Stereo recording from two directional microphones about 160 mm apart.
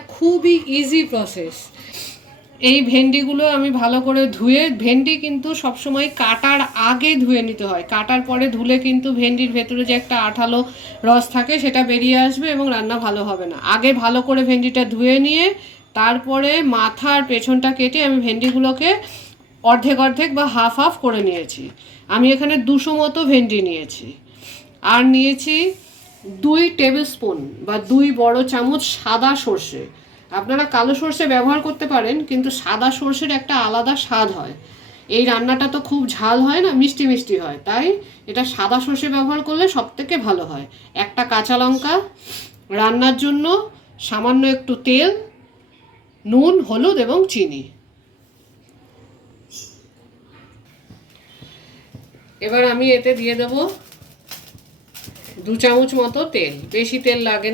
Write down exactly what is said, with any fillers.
খুবই easy process. এই ভেন্ডিগুলো আমি ভালো করে ধুয়ে, ভেন্ডি কিন্তু সবসময় কাটার আগে ধুয়ে নিতে হয়, কাটার পরে ধুলে কিন্তু ভেন্ডির ভেতরে যে একটা আঠালো রস থাকে সেটা বেরিয়ে আসবে এবং রান্না ভালো হবে না। আগে ভালো করে ভেন্ডিটা ধুয়ে নিয়ে তারপরে মাথার পেছনটা কেটে আমি ভেন্ডিগুলোকে অর্ধেক অর্ধেক বা হাফ হাফ করে নিয়েছি। আমি এখানে দুশো মতো ভেন্ডি নিয়েছি, আর নিয়েছি দুই টেবিল স্পুন বা দুই বড় চামচ সাদা সর্ষে। আপনারা কালো সর্ষে ব্যবহার করতে পারেন, কিন্তু সাদা সর্ষের একটা আলাদা স্বাদ হয়। এই রান্নাটা তো খুব ঝাল হয় না, মিষ্টি মিষ্টি হয়, তাই এটা সাদা সর্ষে ব্যবহার করলে সব থেকে ভালো হয়। একটা কাঁচা লঙ্কা, রান্নার জন্য সামান্য একটু তেল, নুন, হলুদ এবং চিনি। এবার আমি এতে দিয়ে দেব দু চামচ মতো তেল, বেশি তেল লাগে না।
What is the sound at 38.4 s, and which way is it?
Speech, 45° left (ahead or behind).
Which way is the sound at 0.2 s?
80° left.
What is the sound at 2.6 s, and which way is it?
Speech, 65° left (ahead or behind).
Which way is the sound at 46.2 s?
55° left (ahead or behind).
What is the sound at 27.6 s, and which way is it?
A woman's voice, 40° left (ahead or behind).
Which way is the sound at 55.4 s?
90° left.